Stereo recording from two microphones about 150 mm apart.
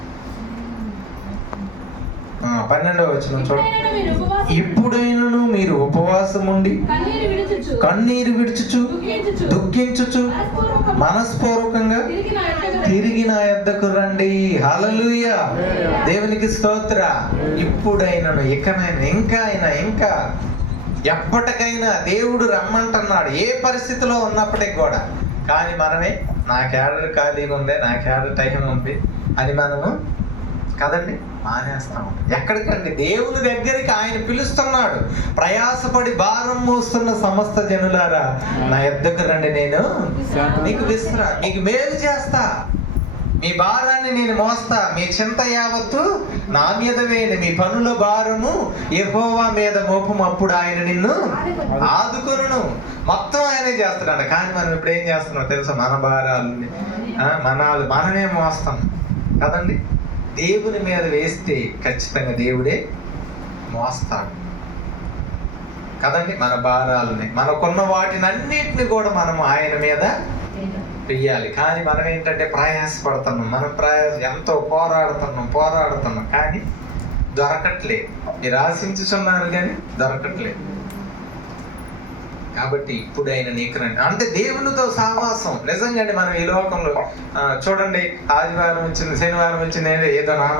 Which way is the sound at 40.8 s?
45° left (ahead or behind).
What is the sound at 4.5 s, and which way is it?
Speech, 45° left (ahead or behind).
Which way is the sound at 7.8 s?
50° left (ahead or behind).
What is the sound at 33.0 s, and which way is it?
A man's voice, 40° left (ahead or behind).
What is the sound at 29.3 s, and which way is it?
Speech, 35° left (ahead or behind).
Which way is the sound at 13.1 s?
50° left (ahead or behind).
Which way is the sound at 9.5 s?
45° left (ahead or behind).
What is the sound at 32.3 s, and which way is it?
A man's voice, 25° left (ahead or behind).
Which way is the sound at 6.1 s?
45° left (ahead or behind).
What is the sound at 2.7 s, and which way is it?
Speech, 45° left (ahead or behind).